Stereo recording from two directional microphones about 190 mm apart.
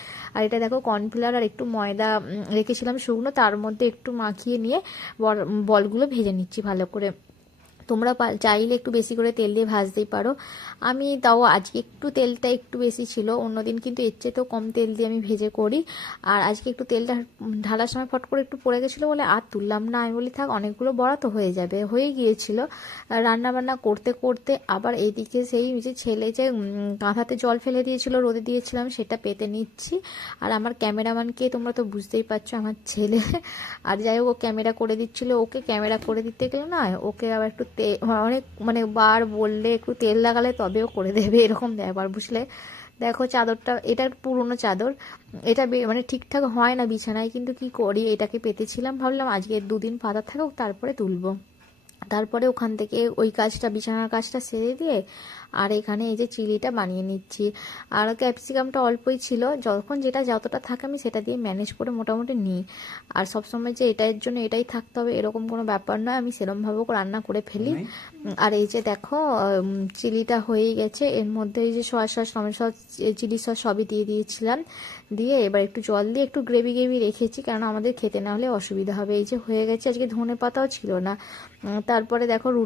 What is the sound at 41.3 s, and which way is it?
A woman's voice, 15° left (ahead or behind).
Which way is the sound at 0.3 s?
15° left (ahead or behind).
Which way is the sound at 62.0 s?
15° left (ahead or behind).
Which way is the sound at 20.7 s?
15° left (ahead or behind).